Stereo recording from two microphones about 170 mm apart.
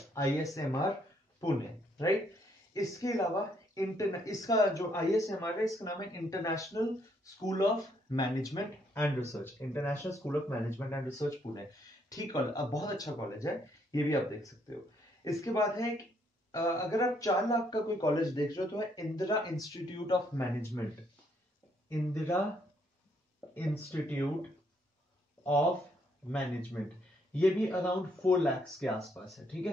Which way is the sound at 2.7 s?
20° left (ahead or behind).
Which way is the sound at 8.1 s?
20° left (ahead or behind).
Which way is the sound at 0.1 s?
20° left (ahead or behind).